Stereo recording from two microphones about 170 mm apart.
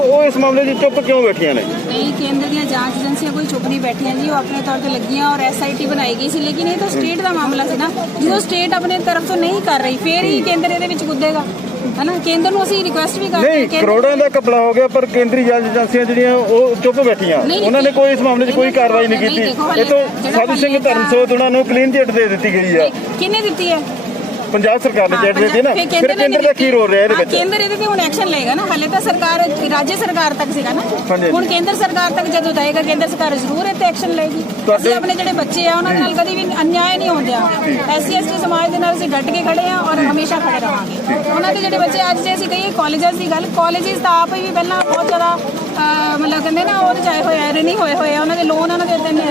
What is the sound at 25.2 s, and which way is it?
A man's voice, 60° left (ahead or behind).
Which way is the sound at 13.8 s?
55° left (ahead or behind).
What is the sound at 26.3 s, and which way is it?
A man's voice, 55° left (ahead or behind).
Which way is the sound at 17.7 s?
60° left (ahead or behind).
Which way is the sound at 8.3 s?
Centre (ahead or behind).